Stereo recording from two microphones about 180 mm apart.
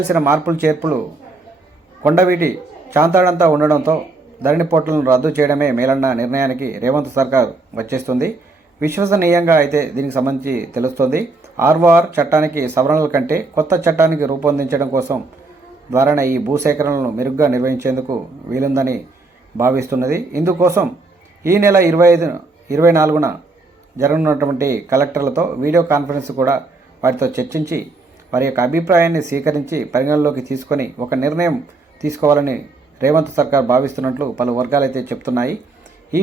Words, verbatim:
చేసిన మార్పులు చేర్పులు కొండవీటి చాంతాడంతా ఉండడంతో ధరణి పోర్టల్ను రద్దు చేయడమే మేలన్న నిర్ణయానికి రేవంత్ సర్కార్ వచ్చేస్తుంది. విశ్వసనీయంగా అయితే దీనికి సంబంధించి తెలుస్తుంది. ఆర్ఓఆర్ చట్టానికి సవరణల కంటే కొత్త చట్టానికి రూపొందించడం కోసం ద్వారానే ఈ భూసేకరణలను మెరుగ్గా నిర్వహించేందుకు వీలుందని భావిస్తున్నది. ఇందుకోసం ఈ నెల ఇరవై ఐదు ఇరవై నాలుగున జరగనున్నటువంటి కలెక్టర్లతో వీడియో కాన్ఫరెన్స్ కూడా వారితో చర్చించి వారి యొక్క అభిప్రాయాన్ని స్వీకరించి పరిగణలోకి తీసుకొని ఒక నిర్ణయం తీసుకోవాలని రేవంత్ సర్కార్ భావిస్తున్నట్లు పలు వర్గాలైతే చెప్తున్నాయి.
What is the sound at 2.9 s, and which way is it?
Speech, 15° right (ahead or behind).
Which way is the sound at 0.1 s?
10° right (ahead or behind).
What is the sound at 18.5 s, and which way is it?
Speech, 15° right (ahead or behind).